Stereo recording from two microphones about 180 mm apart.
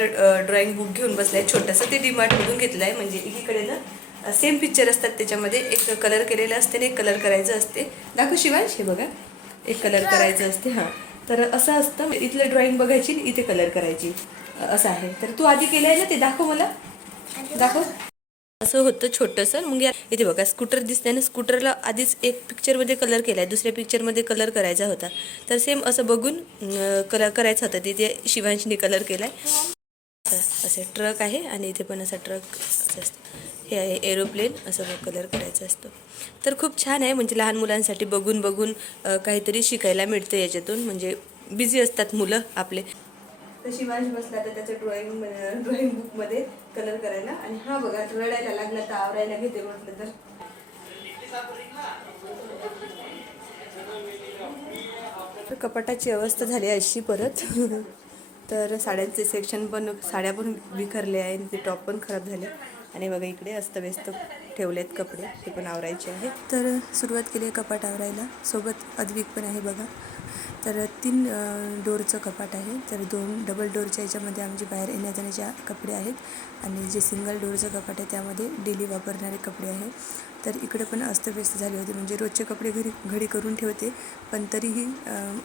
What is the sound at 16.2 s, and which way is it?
Speech, 25° left (ahead or behind).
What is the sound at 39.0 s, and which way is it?
A woman's voice, 20° left (ahead or behind).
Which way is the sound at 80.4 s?
15° left (ahead or behind).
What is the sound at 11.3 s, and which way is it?
Speech, 25° left (ahead or behind).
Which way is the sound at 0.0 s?
5° left (ahead or behind).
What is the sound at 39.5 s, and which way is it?
A woman's voice, centre (ahead or behind).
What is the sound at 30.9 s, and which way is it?
A woman's voice, centre (ahead or behind).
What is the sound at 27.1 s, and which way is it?
A woman's voice, centre (ahead or behind).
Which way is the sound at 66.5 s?
15° left (ahead or behind).